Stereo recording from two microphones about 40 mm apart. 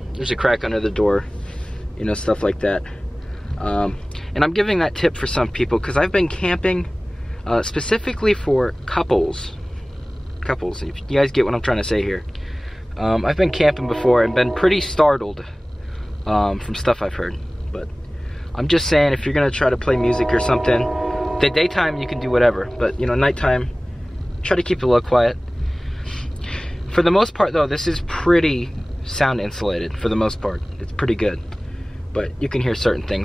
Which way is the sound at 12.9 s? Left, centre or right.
Centre.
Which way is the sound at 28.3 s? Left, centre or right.
Centre.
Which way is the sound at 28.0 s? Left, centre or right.
Left.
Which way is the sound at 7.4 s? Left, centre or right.
Centre.